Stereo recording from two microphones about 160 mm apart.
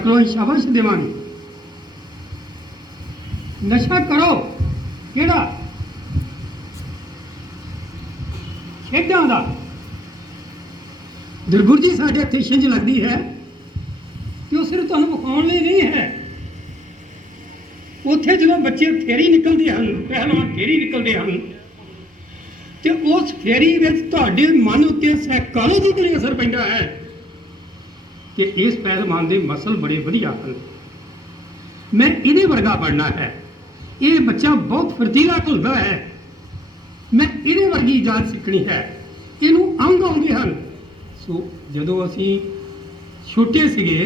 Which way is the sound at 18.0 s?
60° right (ahead or behind).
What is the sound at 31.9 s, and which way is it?
A man's voice, 20° right (ahead or behind).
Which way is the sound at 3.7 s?
25° right (ahead or behind).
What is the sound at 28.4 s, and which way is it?
A man's voice, 25° right (ahead or behind).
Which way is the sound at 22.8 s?
60° right (ahead or behind).